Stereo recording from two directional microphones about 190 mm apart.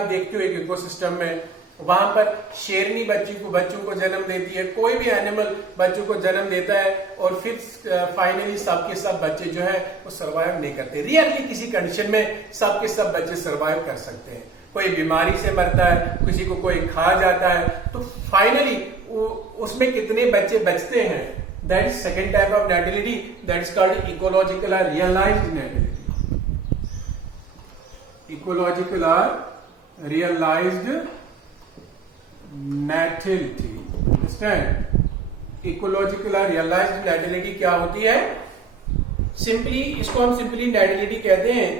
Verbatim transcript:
देखते हो एक इकोसिस्टम में, वहां पर शेरनी बच्ची को बच्चों को जन्म देती है, कोई भी एनिमल बच्चों को जन्म देता है और फिर फाइनली सब के सब बच्चे जो है वो सर्वाइव नहीं करते। रियरली किसी कंडीशन में सब के सब बच्चे सर्वाइव कर सकते हैं। कोई बीमारी से मरता है, किसी को कोई खा जाता है, तो फाइनली उसमें कितने बच्चे बचते हैं, that is second type of नेटिलिटी, that is called ecological और रियलाइज्ड नेटिलिटी। इकोलॉजिकल और realised natality, understand? Ecological or realized natality क्या होती है? सिंपली इसको हम सिंपली natality कहते हैं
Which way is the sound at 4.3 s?
15° right (ahead or behind).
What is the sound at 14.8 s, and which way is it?
A man's voice, 10° right (ahead or behind).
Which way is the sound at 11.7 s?
15° right (ahead or behind).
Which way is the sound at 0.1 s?
10° right (ahead or behind).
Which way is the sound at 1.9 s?
15° right (ahead or behind).